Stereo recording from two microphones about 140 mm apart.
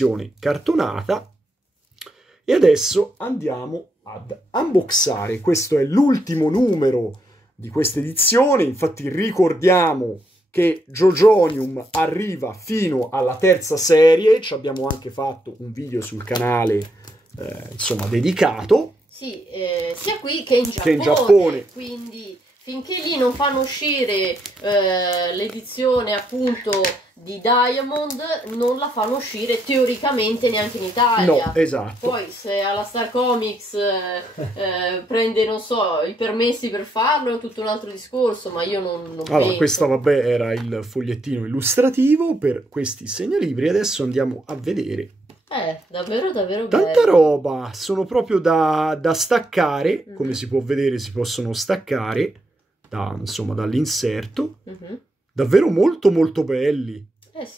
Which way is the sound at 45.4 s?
40° left (ahead or behind).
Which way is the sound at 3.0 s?
15° left (ahead or behind).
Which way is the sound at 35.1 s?
30° left (ahead or behind).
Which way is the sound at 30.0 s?
35° left (ahead or behind).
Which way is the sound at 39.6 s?
5° left (ahead or behind).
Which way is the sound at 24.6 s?
35° left (ahead or behind).